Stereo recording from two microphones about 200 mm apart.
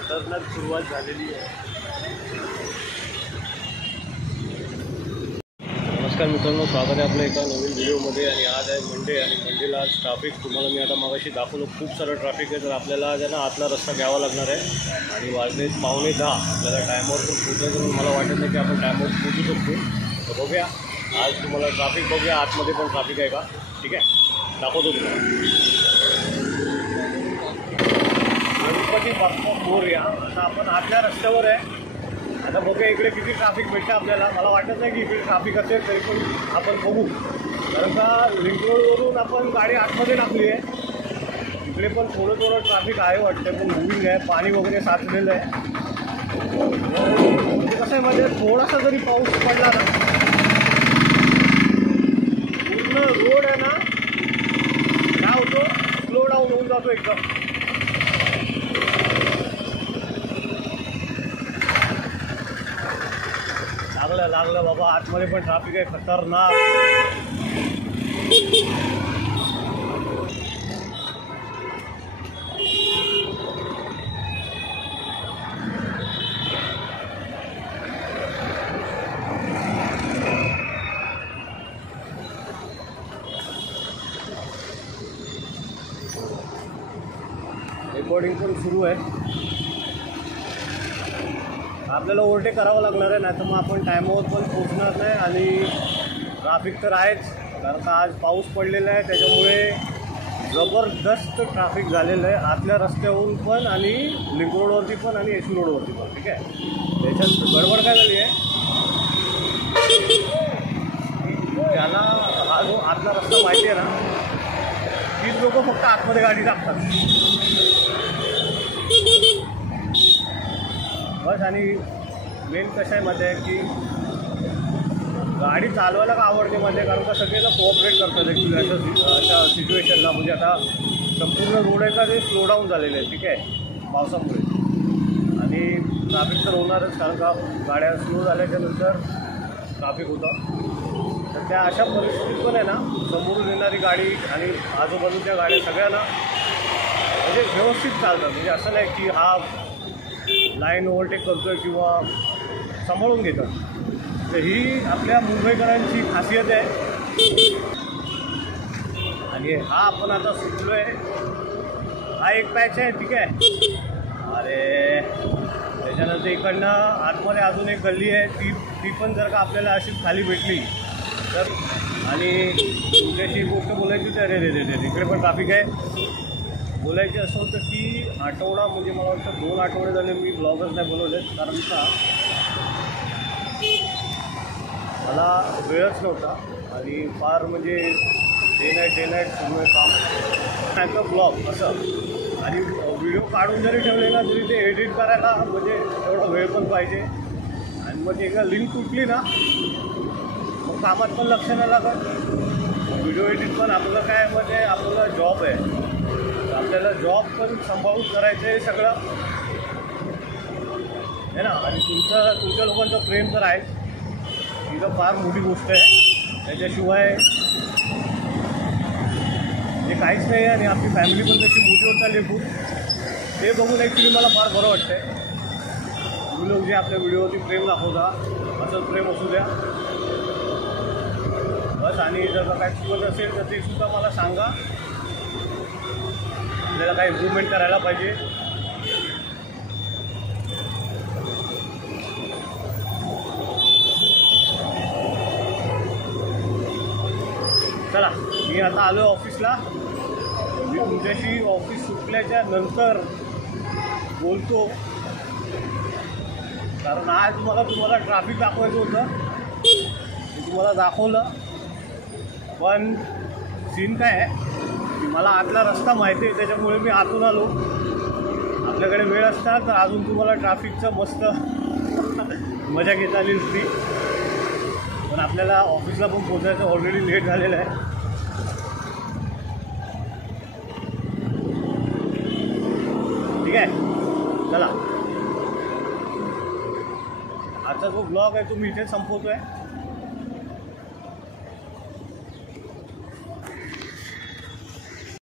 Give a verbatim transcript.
खतरनाक सुरुवात झालेली आहे। नमस्कार मित्रांनो, स्वागत आहे आपल्या एका नवीन व्हिडिओमध्ये। आणि आज आहे मंडे आणि मंडेला आज ट्रॅफिक तुम्हाला मी आता मागाशी दाखवलं, खूप सारं ट्रॅफिक आहे। तर आपल्याला आज ना आतला रस्ता घ्यावा लागणार आहे आणि वाजले पावणे दहा, आपल्याला टायमावर पण पोहोचायचं म्हणून मला वाटत नाही की आपण टायमावर पोहोचू शकतो। तर बघूया आज तुम्हाला ट्रॅफिक, बघूया आतमध्ये पण ट्रॅफिक आहे का। ठीक आहे, दाखवतो तुम्हाला। गणपती बाप्पा मोरया। आता आपण आतल्या रस्त्यावर आहे। आता बघूया इकडे किती ट्रॅफिक भेटतं आपल्याला। मला वाटत नाही की इकडे ट्रॅफिक असेल, तरी पण आपण बघू, कारण का लिंक रोडवरून आपण गाडी आतमध्ये टाकली आहे। इकडे पण थोडं थोडं ट्रॅफिक आहे वाटतं, पण मूविंग आहे, पाणी वगैरे साचलेलं आहे। म्हणजे कसं आहे, म्हणजे थोडासा जरी पाऊस पडला ना, पूर्ण रोड आहे ना काय होतो, स्लो डाऊन होऊन जातो एकदम। लागलं लागलं बाबा, आतमध्ये पण ट्रॅफिक आहे खतरनाक। रेकॉर्डिंग पण सुरू आहे। आपल्याला ओव्हरटेक करावं लागणार आहे, नाही तर मग आपण टायमावर पण पोहोचणार नाही। आणि ट्रॅफिक तर आहेच, कारण का आज पाऊस पडलेला आहे, त्याच्यामुळे जबरदस्त ट्रॅफिक झालेलं आहे आतल्या रस्त्यावरून पण आणि लिंक रोडवरती पण आणि एसी रोडवरती पण। ठीक आहे, त्याच्यात गडबड काय झाली आहे, त्याला हा जो आतला रस्ता माहिती आहे ना, तीच लोक फक्त आतमध्ये गाडी टाकतात बस। आणि मेन कसं आहे मध्ये की गाडी चालवायला का आवडते मध्ये, कारण का सगळेला कोऑपरेट करतात ॲक्च्युली अशा अशा सिच्युएशनला। म्हणजे आता संपूर्ण रोड आहे का ते स्लो डाऊन झालेले आहे, ठीक आहे, पावसामुळे। आणि ट्रॅफिक तर होणारच, कारण का गाड्या स्लो झाल्याच्यानंतर ट्रॅफिक होतं। तर त्या अशा परिस्थितीत पण आहे ना, समोरून येणारी गाडी आणि आजूबाजूच्या गाड्या सगळ्यांना म्हणजे व्यवस्थित चालतात। म्हणजे असं नाही की हा लाईन ओव्हरटेक करतो आहे किंवा सांभाळून घेतात। तर ही आपल्या मुंबईकरांची खासियत आहे। आणि हा आपण आता सुटलो आहे, हा एक पॅच आहे, ठीक आहे। अरे त्याच्यानंतर इकडनं आतमध्ये अजून एक गल्ली आहे, ती ती पण जर का आपल्याला अशीच खाली भेटली तर। आणि तुमच्याशी गोष्ट बोलायची तर अरे रे रे रे इकडे पण ट्रॅफिक आहे। बोलायचे असं होतं की आठवडा म्हणजे मला वाटतं दोन आठवडे झाले मी ब्लॉगच नाही बनवले, कारण का मला वेळच नव्हता आणि फार म्हणजे डे नाईट डे नाईट सुरू आहे काम, त्याचं ब्लॉग असं। आणि व्हिडिओ काढून जरी ठेवले ना तरी ते एडिट करायला म्हणजे तेवढा वेळ पण पाहिजे। आणि मग एकदा लिंक तुटली ना मग कामात पण लक्ष नाही लागत, व्हिडिओ एडिट पण आपलं काय म्हणजे आपला जॉब आहे, आपल्याला जॉब पण सांभाळून करायचं आहे सगळं आहे ना। आणि तुमचं तुमच्या लोकांचं प्रेम तर आहे, ही तर फार मोठी गोष्ट आहे। त्याच्याशिवाय हे काहीच नाही आहे। आणि आपली फॅमिली पण त्याची मोठी होत चालली खूप, ते बघून ॲक्च्युली मला फार बरं वाटतं आहे। तुम्ही लोक जे आपल्या व्हिडिओवरती प्रेम दाखवता, असंच प्रेम असू द्या बस। आणि जर का काही चुकत असेल तर ते सुद्धा मला सांगा, आपल्याला काही इम्प्रूव्हमेंट करायला पाहिजे। चला, मी आता आलो ऑफिसला, मी तुमच्याशी ऑफिस सुटल्याच्या नंतर बोलतो, कारण आज मला तुम्हाला ट्रॅफिक दाखवायचं होतं, मी तुम्हाला दाखवलं। पण सीन काय आहे, मला आतला रस्ता माहिती आहे, त्याच्यामुळे मी आतून आलो। आपल्याकडे वेळ असता तर अजून तुम्हाला ट्रॅफिकचं मस्त मजा घेता आली असती, पण आपल्याला ऑफिसला पण पोचायचं ऑलरेडी लेट झालेलं आहे। ठीक आहे, चला आजचा जो ब्लॉग आहे तो मी इथे संपवतो आहे।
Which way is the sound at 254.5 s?
70° right (ahead or behind).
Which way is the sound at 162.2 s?
70° right (ahead or behind).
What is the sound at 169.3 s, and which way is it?
Speech, 65° right (ahead or behind).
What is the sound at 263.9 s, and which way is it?
A man's voice, 65° right (ahead or behind).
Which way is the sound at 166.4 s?
65° right (ahead or behind).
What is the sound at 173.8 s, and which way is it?
A man's voice, 65° right (ahead or behind).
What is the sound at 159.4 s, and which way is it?
A man's voice, 65° right (ahead or behind).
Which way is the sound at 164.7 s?
65° right (ahead or behind).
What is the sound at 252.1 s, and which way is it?
A man's voice, 65° right (ahead or behind).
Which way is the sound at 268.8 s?
65° right (ahead or behind).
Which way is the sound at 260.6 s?
65° right (ahead or behind).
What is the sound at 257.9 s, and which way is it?
A man's voice, 60° right (ahead or behind).